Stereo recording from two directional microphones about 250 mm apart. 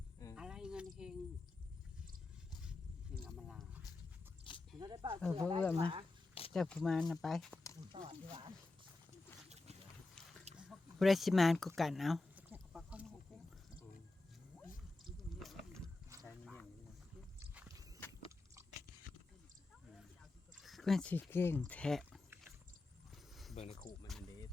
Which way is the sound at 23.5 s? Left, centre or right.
Left.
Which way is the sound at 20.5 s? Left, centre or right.
Centre.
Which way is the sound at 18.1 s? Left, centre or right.
Centre.